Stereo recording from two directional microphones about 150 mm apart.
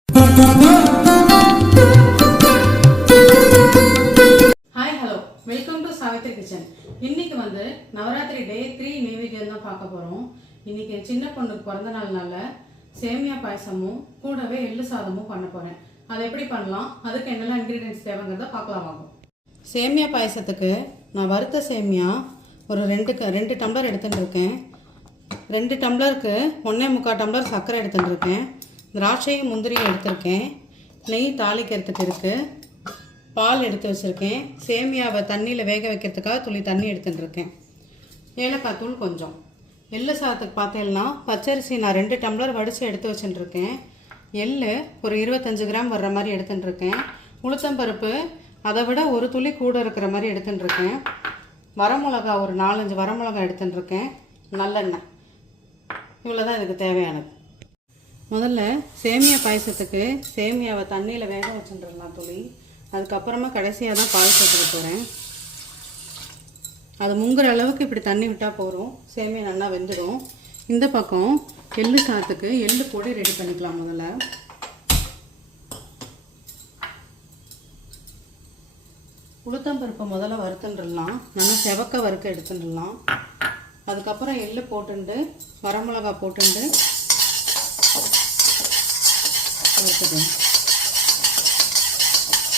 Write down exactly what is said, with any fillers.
Hi hello welcome to Savitri kitchen. இன்னைக்கு வந்து Navaratri day three நைவேத்தியம் தான் பார்க்க போகிறோம். இன்னைக்கு சின்ன பொண்ணுக்கு பிறந்த நாள்னால சேமியா பாயசமும் கூடவே எள்ளு சாதமும் பண்ண போகிறேன். அதை எப்படி பண்ணலாம், அதுக்கு என்னெல்லாம் இன்க்ரீடியன்ட்ஸ் தேவைங்கிறத பார்க்கலாம் வாங்க. சேமியா பாயசத்துக்கு நான் வறுத்த சேமியா ஒரு ரெண்டு ரெண்டு டம்ளர் எடுத்துகிட்டு இருக்கேன். ரெண்டு டம்ளருக்கு ஒன்றே முக்கால் டம்ளர் சர்க்கரை எடுத்துகிட்டு இருக்கேன். திராட்சையும் முந்திரியும் எடுத்திருக்கேன். நெய் தாளிக்கிறதுக்கு இருக்குது. பால் எடுத்து வச்சுருக்கேன். சேமியாவை தண்ணியில் வேக வைக்கிறதுக்காக துளி தண்ணி எடுத்துகிட்டு இருக்கேன். ஏலக்காய் தூள் கொஞ்சம். எள்ளு சாதத்துக்கு பார்த்தேன்னா பச்சரிசி நான் ரெண்டு டம்ளர் வடித்து எடுத்து வச்சுட்டுருக்கேன். எள் ஒரு இருபத்தஞ்சி கிராம் வர்ற மாதிரி எடுத்துட்டுருக்கேன். உளுத்தம்பருப்பு அதை விட ஒரு துளி கூட இருக்கிற மாதிரி எடுத்துட்டுருக்கேன். வரமிளகா ஒரு நாலஞ்சு வரமிளகா எடுத்துட்டுருக்கேன். நல்லெண்ணெய். இவ்வளோ தான் இதுக்கு தேவையானது. முதல்ல சேமியா பாயசத்துக்கு சேமியாவை தண்ணியில் வேக வச்சுட்டுருலாம் துளி. அதுக்கப்புறமா கடைசியாக தான் பால் சேர்த்துக்க போகிறேன். அது முங்குற அளவுக்கு இப்படி தண்ணி விட்டால் போகிறோம். சேமியா நல்லா வெந்துடும். இந்த பக்கம் எள்ளு சாதத்துக்கு எள்ளு பொடி ரெடி பண்ணிக்கலாம். முதல்ல உளுத்தம்பருப்பை முதல்ல வறுத்துட்டுடலாம். நல்லா செவக்க வறுக்க எடுத்துடலாம். அதுக்கப்புறம் எள்ளு போட்டுண்டு வரமிளகா போட்டுண்டு வறுத்துக்கணும்.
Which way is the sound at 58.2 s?
55° right (ahead or behind).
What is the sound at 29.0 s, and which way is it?
A woman's voice, 55° left (ahead or behind).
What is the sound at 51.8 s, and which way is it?
Speech, 50° left (ahead or behind).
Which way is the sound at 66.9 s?
55° right (ahead or behind).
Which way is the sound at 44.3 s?
55° left (ahead or behind).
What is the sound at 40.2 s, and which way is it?
A woman's voice, 55° left (ahead or behind).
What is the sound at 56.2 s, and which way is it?
Speech, 50° left (ahead or behind).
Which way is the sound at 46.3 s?
50° left (ahead or behind).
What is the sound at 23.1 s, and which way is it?
A woman's voice, 45° left (ahead or behind).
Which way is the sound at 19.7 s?
55° left (ahead or behind).